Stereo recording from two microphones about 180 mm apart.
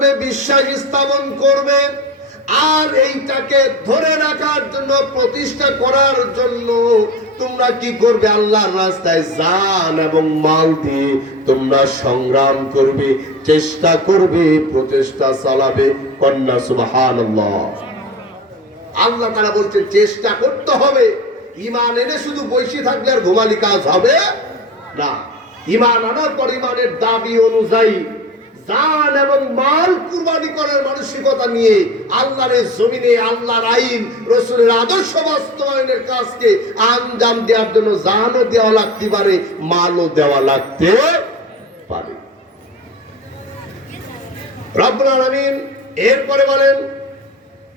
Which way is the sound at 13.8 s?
45° right (ahead or behind).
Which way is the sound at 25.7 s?
45° right (ahead or behind).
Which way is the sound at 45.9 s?
40° right (ahead or behind).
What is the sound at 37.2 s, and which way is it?
Music, 45° right (ahead or behind).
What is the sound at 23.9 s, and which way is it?
A man's voice, 45° right (ahead or behind).